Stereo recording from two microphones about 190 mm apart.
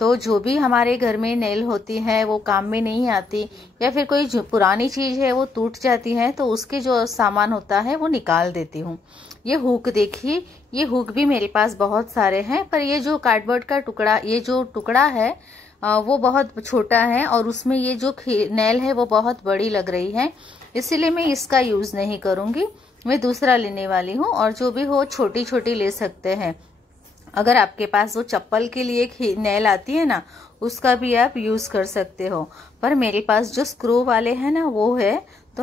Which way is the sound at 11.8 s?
Centre (ahead or behind).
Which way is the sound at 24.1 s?
5° left (ahead or behind).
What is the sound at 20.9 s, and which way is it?
A woman's voice, 15° right (ahead or behind).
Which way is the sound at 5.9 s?
Centre (ahead or behind).